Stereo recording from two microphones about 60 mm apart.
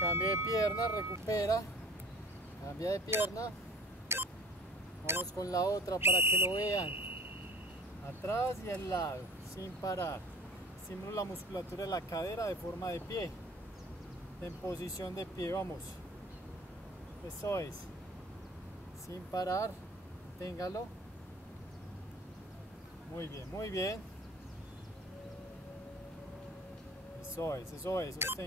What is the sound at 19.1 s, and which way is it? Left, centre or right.
Speech, left.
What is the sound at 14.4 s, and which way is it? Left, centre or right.
Speech, left.